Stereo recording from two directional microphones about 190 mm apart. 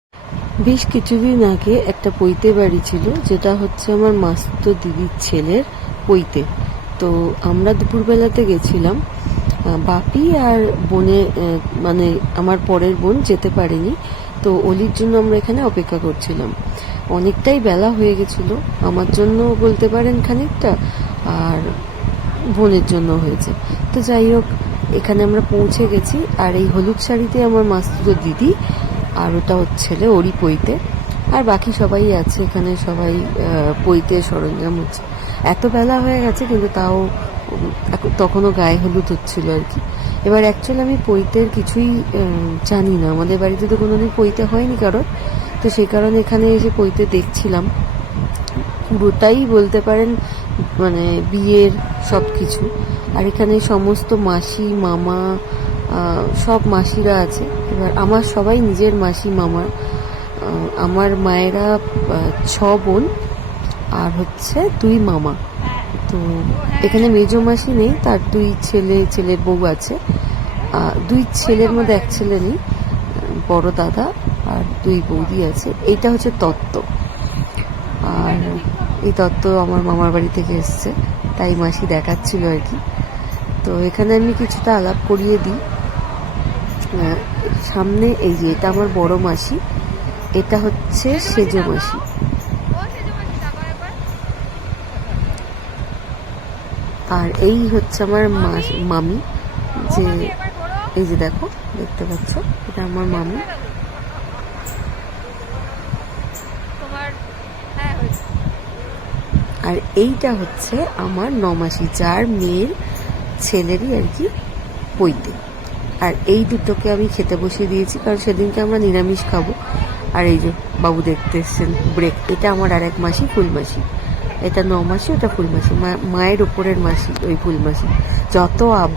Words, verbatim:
বেশ কিছুদিন আগে একটা পৈতে বাড়ি ছিল, যেটা হচ্ছে আমার মাস্তো দিদির ছেলের পৈতে। তো আমরা দুপুরবেলাতে গেছিলাম, বাপি আর বোনে মানে আমার পরের বোন যেতে পারেনি, তো অলির জন্য আমরা এখানে অপেক্ষা করছিলাম। অনেকটাই বেলা হয়ে গেছিল, আমার জন্য বলতে পারেন খানিকটা, আর বোনের জন্য হয়েছে। তো যাই হোক, এখানে আমরা পৌঁছে গেছি। আর এই হলুদ শাড়িতে আমার মাস্তুতো দিদি, আর ওটা হচ্ছে ওরই পৈতে, আর বাকি সবাই আছে এখানে, সবাই পৈতে সরঞ্জাম হচ্ছে। এত বেলা হয়ে গেছে কিন্তু তাও তখনও গায়ে হলুদ হচ্ছিল আর কি। এবার অ্যাকচুয়ালি আমি পৈতের কিছুই জানি না, আমাদের বাড়িতে তো কোনোদিন পৈতে হয়নি কারোর, তো সেই কারণে এখানে এসে পৈতে দেখছিলাম। পুরোটাই বলতে পারেন মানে বিয়ের সব কিছু। আর এখানে সমস্ত মাসি মামা সব মাসিরা আছে। এবার আমার সবাই নিজের মাসি মামা। আমার মায়েরা ছ বোন আর হচ্ছে দুই মামা। তো এখানে মেজো মাসি নেই, তার দুই ছেলে ছেলের বউ আছে। দুই ছেলের মধ্যে এক ছেলে নেই, বড় দাদা আর দুই বৌদি আছে। এইটা হচ্ছে তত্ত্ব, আর এই তত্ত্ব আমার মামার বাড়ি থেকে এসছে, তাই মাসি দেখাচ্ছিল আর কি। তো এখানে আমি কিছুটা আলাপ করিয়ে দিই। সামনে এই যে এটা আমার বড় মাসি, এটা হচ্ছে সেজো মাসি। আর এই হচ্ছে আমার মামি, যে এই যে দেখো দেখতে পাচ্ছ, এটা আমার মামি। আর এইটা হচ্ছে আমার নমাসি, যার মেয়ের ছেলেরই আর কি পৈতে। আর এই দুটোকে আমি খেতে বসিয়ে দিয়েছি, কারণ সেদিনকে আমরা নিরামিষ খাবো। আর এই যে বাবু দেখতে এসছেন ব্রেক, এটা আমার আর এক মাসি ফুলমাসি। এটা নমাসি, ওটা ফুলমাসি, মায়ের ওপরের মাসি ওই ফুলমাসি। যত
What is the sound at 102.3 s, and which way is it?
A woman's voice, 10° right (ahead or behind).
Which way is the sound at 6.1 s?
30° right (ahead or behind).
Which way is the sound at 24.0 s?
20° right (ahead or behind).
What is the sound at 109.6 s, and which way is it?
Speech, 10° right (ahead or behind).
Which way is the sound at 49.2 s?
20° right (ahead or behind).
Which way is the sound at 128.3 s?
15° right (ahead or behind).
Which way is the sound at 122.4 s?
10° right (ahead or behind).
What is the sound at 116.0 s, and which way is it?
Speech, 15° right (ahead or behind).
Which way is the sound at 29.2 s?
20° right (ahead or behind).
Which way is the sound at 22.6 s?
20° right (ahead or behind).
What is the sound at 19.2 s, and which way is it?
Speech, 20° right (ahead or behind).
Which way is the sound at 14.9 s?
25° right (ahead or behind).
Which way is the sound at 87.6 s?
15° right (ahead or behind).